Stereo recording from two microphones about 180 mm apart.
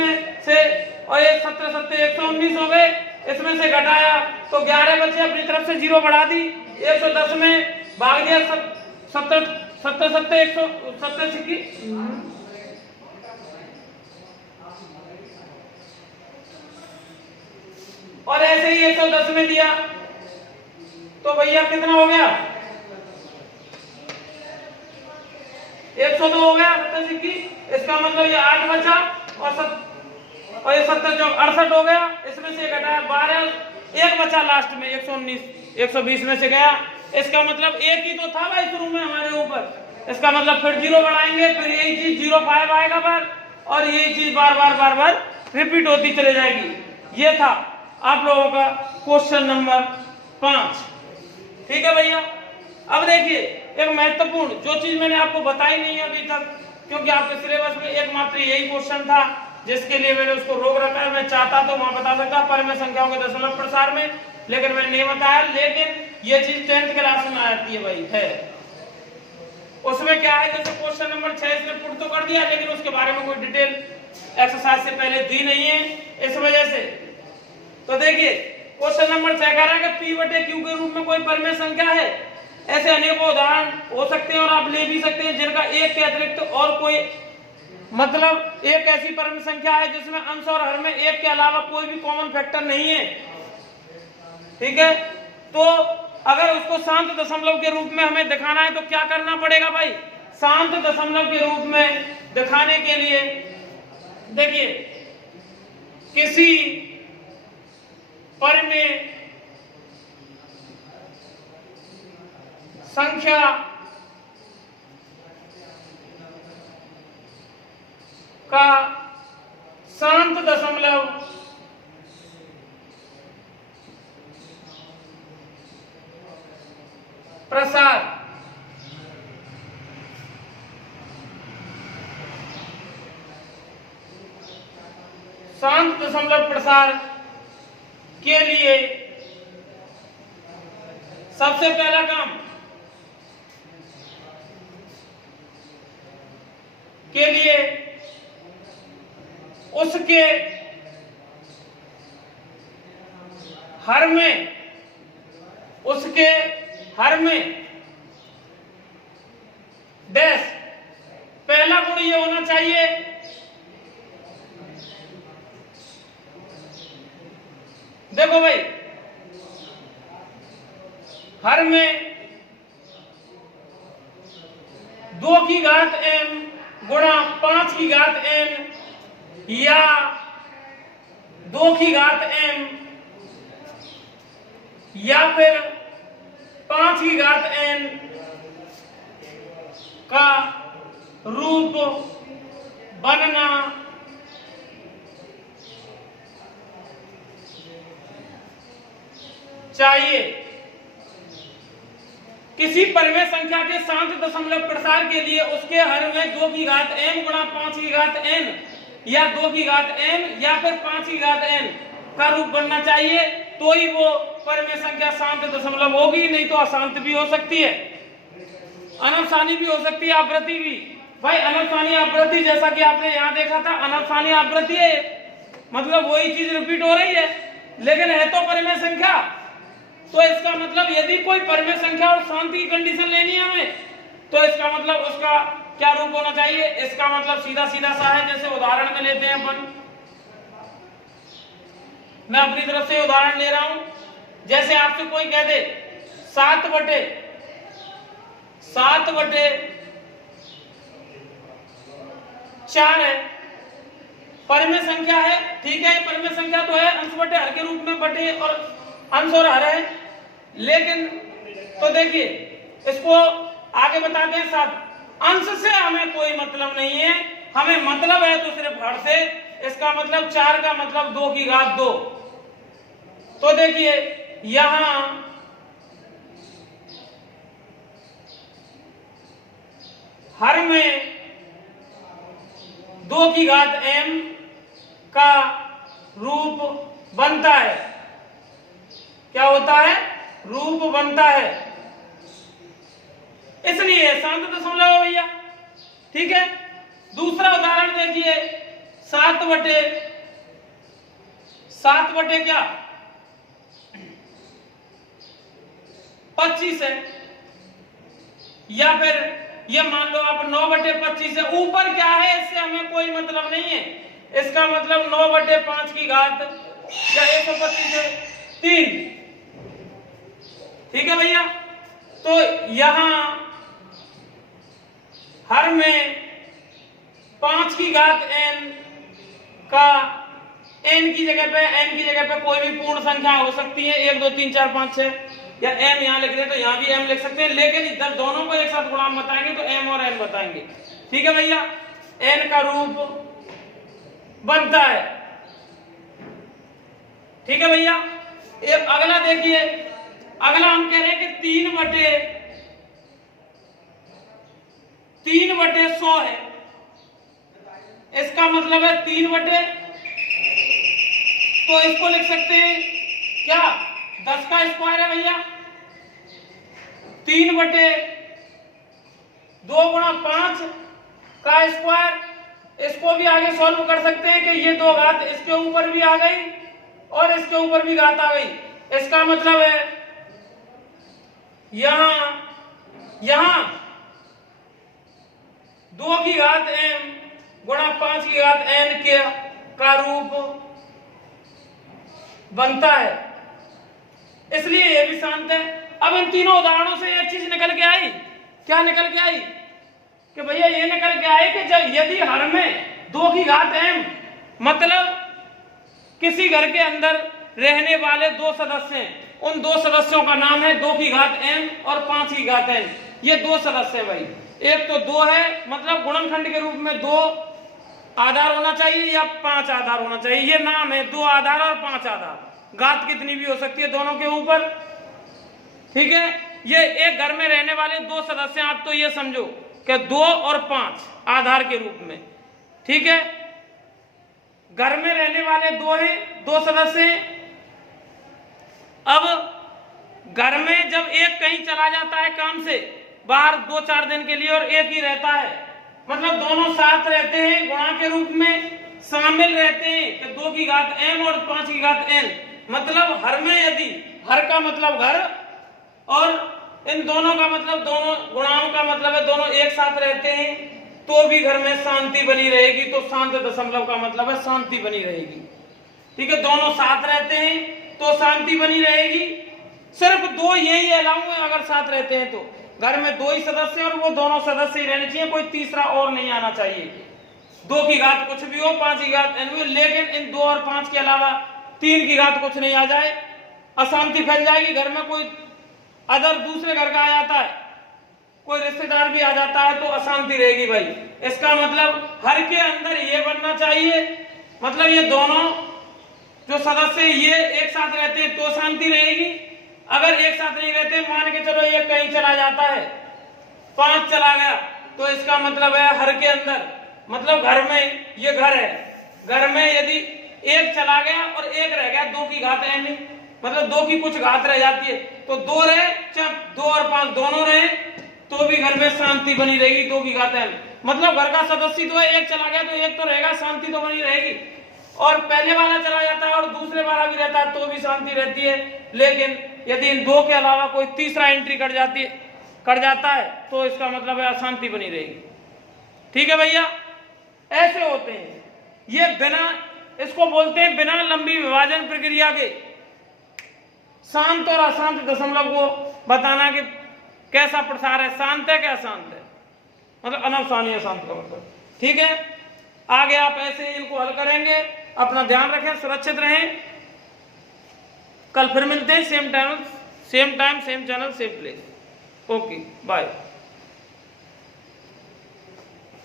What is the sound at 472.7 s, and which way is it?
A man's voice, 20° left (ahead or behind).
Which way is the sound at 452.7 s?
15° left (ahead or behind).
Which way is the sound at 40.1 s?
Centre (ahead or behind).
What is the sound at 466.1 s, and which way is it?
A man's voice, 15° left (ahead or behind).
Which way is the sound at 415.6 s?
5° left (ahead or behind).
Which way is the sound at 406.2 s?
Centre (ahead or behind).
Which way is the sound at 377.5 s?
20° left (ahead or behind).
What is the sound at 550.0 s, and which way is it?
A man's voice, 5° left (ahead or behind).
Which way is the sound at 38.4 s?
20° left (ahead or behind).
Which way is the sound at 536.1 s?
5° right (ahead or behind).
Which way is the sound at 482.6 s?
25° left (ahead or behind).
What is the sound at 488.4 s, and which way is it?
A man's voice, 20° left (ahead or behind).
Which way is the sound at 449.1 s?
10° left (ahead or behind).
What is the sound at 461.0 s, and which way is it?
A man's voice, 15° left (ahead or behind).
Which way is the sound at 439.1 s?
Centre (ahead or behind).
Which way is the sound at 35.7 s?
5° left (ahead or behind).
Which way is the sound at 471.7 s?
25° left (ahead or behind).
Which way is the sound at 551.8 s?
30° left (ahead or behind).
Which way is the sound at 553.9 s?
20° right (ahead or behind).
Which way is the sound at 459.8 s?
20° left (ahead or behind).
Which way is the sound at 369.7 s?
15° left (ahead or behind).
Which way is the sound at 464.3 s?
25° left (ahead or behind).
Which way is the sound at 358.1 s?
25° left (ahead or behind).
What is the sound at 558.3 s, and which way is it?
A man's voice, 15° right (ahead or behind).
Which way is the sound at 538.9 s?
15° right (ahead or behind).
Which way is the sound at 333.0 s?
25° left (ahead or behind).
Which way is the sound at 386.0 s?
15° left (ahead or behind).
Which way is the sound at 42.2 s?
10° right (ahead or behind).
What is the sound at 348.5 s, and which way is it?
A man's voice, 25° left (ahead or behind).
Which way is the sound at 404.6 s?
5° right (ahead or behind).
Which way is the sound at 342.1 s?
15° left (ahead or behind).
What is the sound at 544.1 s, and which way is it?
A woman's voice, 20° right (ahead or behind).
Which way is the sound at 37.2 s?
40° left (ahead or behind).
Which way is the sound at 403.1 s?
5° left (ahead or behind).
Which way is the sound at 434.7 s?
15° right (ahead or behind).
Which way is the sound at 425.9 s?
25° right (ahead or behind).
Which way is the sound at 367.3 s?
20° left (ahead or behind).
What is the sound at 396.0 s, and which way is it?
A man's voice, 30° left (ahead or behind).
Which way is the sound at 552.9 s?
5° left (ahead or behind).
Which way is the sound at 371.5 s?
15° left (ahead or behind).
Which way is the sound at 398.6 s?
20° right (ahead or behind).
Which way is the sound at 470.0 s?
25° left (ahead or behind).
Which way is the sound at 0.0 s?
10° right (ahead or behind).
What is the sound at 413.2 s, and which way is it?
A man's voice, 20° left (ahead or behind).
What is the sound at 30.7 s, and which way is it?
A man's voice, 10° right (ahead or behind).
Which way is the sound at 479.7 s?
20° left (ahead or behind).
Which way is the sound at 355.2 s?
25° left (ahead or behind).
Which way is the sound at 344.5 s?
10° left (ahead or behind).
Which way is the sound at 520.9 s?
25° left (ahead or behind).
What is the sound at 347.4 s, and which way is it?
A man's voice, 10° left (ahead or behind).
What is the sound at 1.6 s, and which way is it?
A man's voice, 10° right (ahead or behind).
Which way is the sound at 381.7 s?
15° left (ahead or behind).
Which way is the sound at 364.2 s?
25° left (ahead or behind).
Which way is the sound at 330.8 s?
15° left (ahead or behind).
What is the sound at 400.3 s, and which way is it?
A man's voice, 10° right (ahead or behind).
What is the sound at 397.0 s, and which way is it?
A man's voice, 10° left (ahead or behind).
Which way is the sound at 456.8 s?
15° left (ahead or behind).